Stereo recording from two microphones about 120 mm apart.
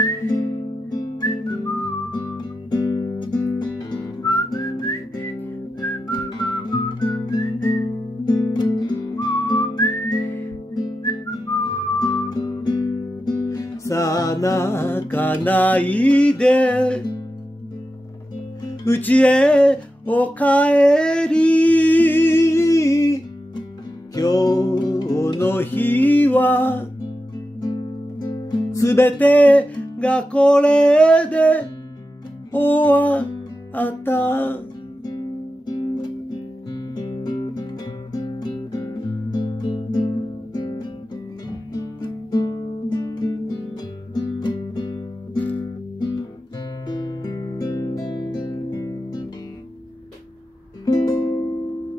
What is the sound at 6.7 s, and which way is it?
Music, 35° left (ahead or behind).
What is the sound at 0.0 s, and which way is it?
Music, 30° left (ahead or behind).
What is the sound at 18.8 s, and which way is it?
Music, 15° left (ahead or behind).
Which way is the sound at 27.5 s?
35° left (ahead or behind).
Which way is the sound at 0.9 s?
35° left (ahead or behind).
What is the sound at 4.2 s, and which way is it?
Whistling, 30° left (ahead or behind).